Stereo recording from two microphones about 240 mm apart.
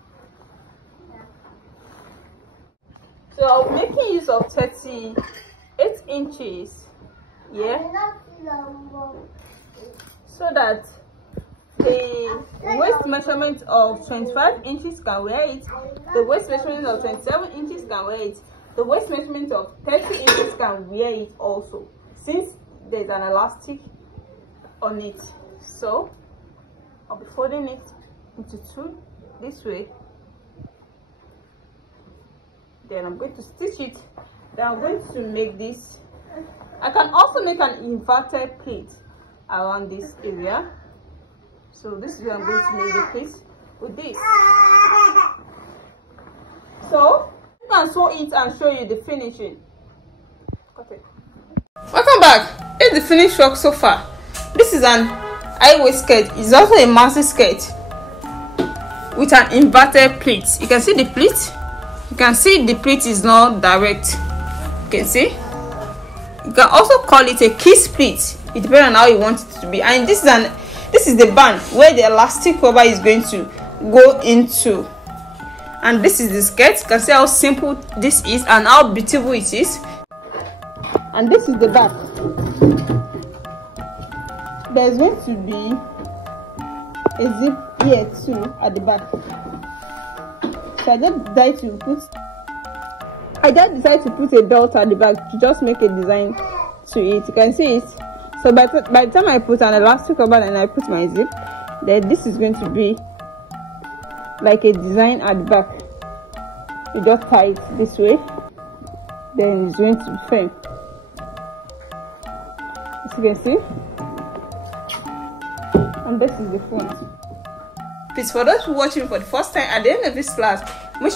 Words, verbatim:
So I'm making use of thirty-eight inches, yeah, so that the waist measurement of twenty-five inches can wear it, the waist measurement of twenty-seven inches can wear it, the waist measurement of thirty inches can wear it also, since there's an elastic on it. So I'll be folding it into two this way, then I'm going to stitch it, then I'm going to make this. I can also make an inverted pleat around this area. So this is where I'm going to make the pleat with this. So you can sew it and show you the finishing. Okay. Welcome back. Here's the finished work so far. This is an high waist skirt. It's also a maxi skirt with an inverted pleat. You can see the pleat. You can see the pleat is not direct. You can see. You can also call it a kiss pleat. It depends on how you want it to be. And this is an this is the band where the elastic rubber is going to go into. And this is the skirt. You can see how simple this is and how beautiful it is. And this is the back. There's going to be a zip here too at the back. So I just decided to put I just decided to put a belt at the back to just make a design to it. You can see it. So by, by the time I put an elastic rubber and I put my zip, then this is going to be like a design at the back. You just tie it this way, then it's going to frame. As you can see, and this is the front. Please, for those who are watching for the first time, at the end of this class,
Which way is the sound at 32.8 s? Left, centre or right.
Centre.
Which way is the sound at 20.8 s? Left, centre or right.
Centre.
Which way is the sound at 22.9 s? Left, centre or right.
Centre.